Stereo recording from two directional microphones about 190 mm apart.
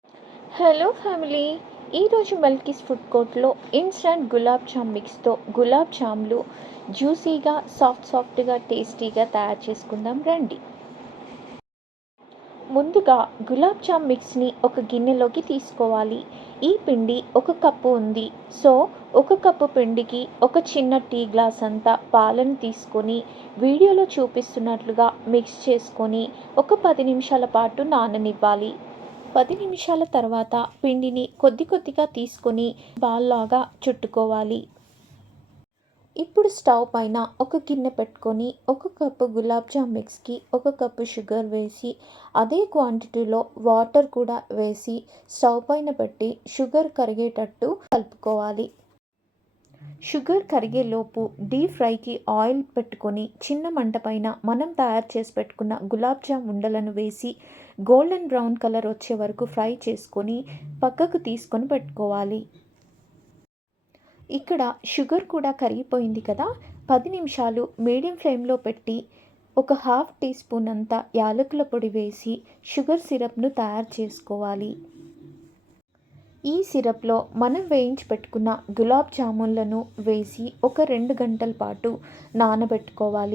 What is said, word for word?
Hello family, ఈరోజు మల్కీస్ food కోర్ట్లో instant gulab jam మిక్స్తో gulab జామ్లు జ్యూసీగా soft సాఫ్ట్గా టేస్టీగా తయారు చేసుకుందాం రండి. ముందుగా గులాబ్ జామ్ మిక్స్ని ఒక గిన్నెలోకి తీసుకోవాలి. ఈ పిండి ఒక కప్పు ఉంది, సో ఒక కప్పు పిండికి ఒక చిన్న టీ గ్లాస్ అంతా పాలను తీసుకొని వీడియోలో చూపిస్తున్నట్లుగా మిక్స్ చేసుకొని ఒక పది నిమిషాల పాటు నాననివ్వాలి. పది నిమిషాల తర్వాత పిండిని కొద్ది కొద్దిగా తీసుకొని బాల్లాగా చుట్టుకోవాలి. ఇప్పుడు స్టవ్ పైన ఒక గిన్నె పెట్టుకొని ఒక కప్పు గులాబ్ జామ్ మిక్స్కి ఒక కప్పు షుగర్ వేసి అదే క్వాంటిటీలో వాటర్ కూడా వేసి స్టవ్ పైన పెట్టి షుగర్ కరిగేటట్టు కలుపుకోవాలి. షుగర్ కరిగేలోపు డీప్ ఫ్రైకి ఆయిల్ పెట్టుకొని చిన్న మంట పైన మనం తయారు చేసి పెట్టుకున్న గులాబ్ జామ్ ఉండలను వేసి గోల్డెన్ బ్రౌన్ కలర్ వచ్చే వరకు ఫ్రై చేసుకొని పక్కకు తీసుకొని పెట్టుకోవాలి. ఇక్కడ షుగర్ కూడా కరిగిపోయింది కదా, పది నిమిషాలు మీడియం ఫ్లేమ్లో పెట్టి ఒక హాఫ్ టీ స్పూన్ అంతా యాలకుల పొడి వేసి షుగర్ సిరప్ను తయారు చేసుకోవాలి. ఈ సిరప్లో మనం వేయించి పెట్టుకున్న గులాబ్ జామున్లను వేసి ఒక రెండు గంటల పాటు నానబెట్టుకోవాలి.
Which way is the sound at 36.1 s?
20° right (ahead or behind).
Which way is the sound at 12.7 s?
25° right (ahead or behind).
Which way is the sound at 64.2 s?
15° right (ahead or behind).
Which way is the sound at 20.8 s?
25° right (ahead or behind).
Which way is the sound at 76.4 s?
15° right (ahead or behind).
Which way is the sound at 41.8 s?
25° right (ahead or behind).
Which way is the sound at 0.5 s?
20° right (ahead or behind).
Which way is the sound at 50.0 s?
15° right (ahead or behind).